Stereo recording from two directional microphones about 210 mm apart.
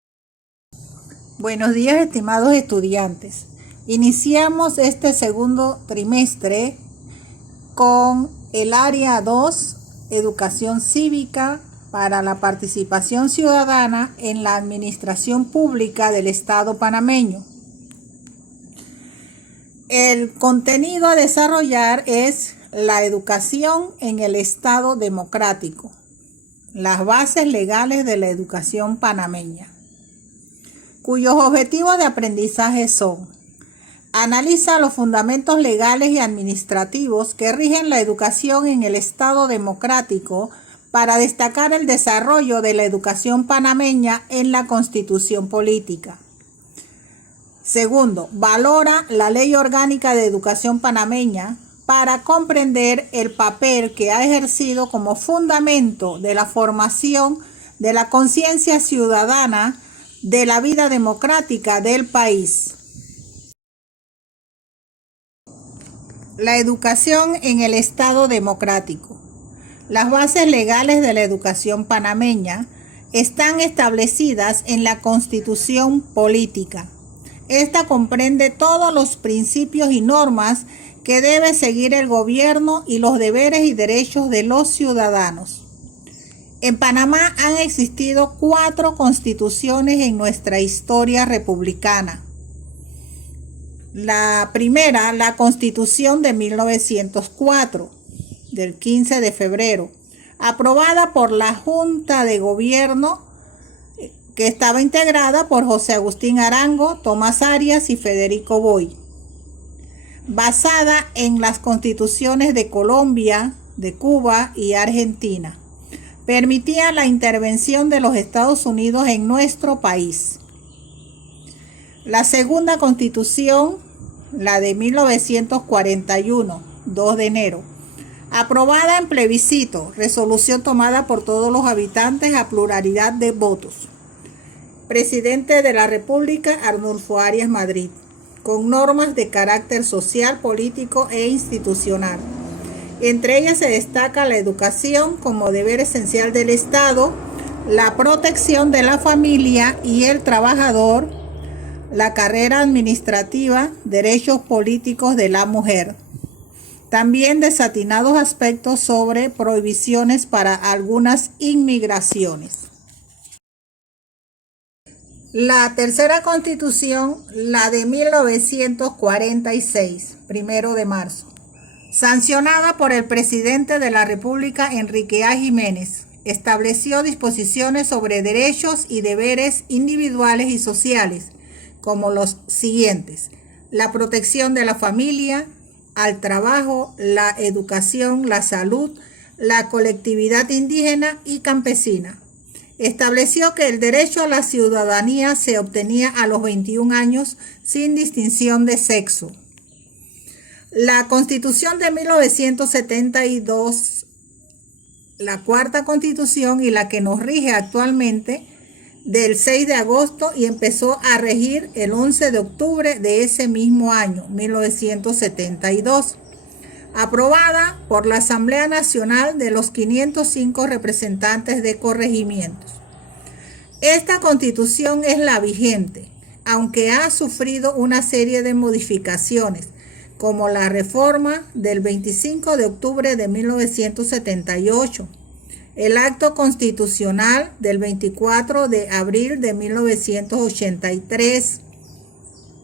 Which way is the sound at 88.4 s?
35° right (ahead or behind).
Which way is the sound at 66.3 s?
45° right (ahead or behind).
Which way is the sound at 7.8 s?
20° right (ahead or behind).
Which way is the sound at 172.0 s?
40° right (ahead or behind).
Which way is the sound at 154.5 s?
35° right (ahead or behind).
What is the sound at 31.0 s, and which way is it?
A woman's voice, 25° right (ahead or behind).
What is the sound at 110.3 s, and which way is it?
A woman's voice, 35° right (ahead or behind).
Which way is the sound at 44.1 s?
25° right (ahead or behind).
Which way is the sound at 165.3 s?
20° right (ahead or behind).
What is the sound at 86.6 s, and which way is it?
A woman's voice, 35° right (ahead or behind).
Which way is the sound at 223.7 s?
45° right (ahead or behind).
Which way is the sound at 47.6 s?
25° right (ahead or behind).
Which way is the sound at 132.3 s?
40° right (ahead or behind).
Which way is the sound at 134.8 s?
30° right (ahead or behind).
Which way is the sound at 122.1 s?
30° right (ahead or behind).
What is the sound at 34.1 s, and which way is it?
A woman's voice, 25° right (ahead or behind).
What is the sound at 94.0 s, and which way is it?
A woman's voice, 35° right (ahead or behind).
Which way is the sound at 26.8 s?
35° right (ahead or behind).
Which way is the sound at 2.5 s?
25° right (ahead or behind).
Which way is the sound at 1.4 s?
Centre (ahead or behind).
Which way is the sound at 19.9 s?
25° right (ahead or behind).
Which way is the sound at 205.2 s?
50° right (ahead or behind).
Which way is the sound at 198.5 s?
45° right (ahead or behind).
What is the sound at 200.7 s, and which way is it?
A woman's voice, 45° right (ahead or behind).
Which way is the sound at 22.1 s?
25° right (ahead or behind).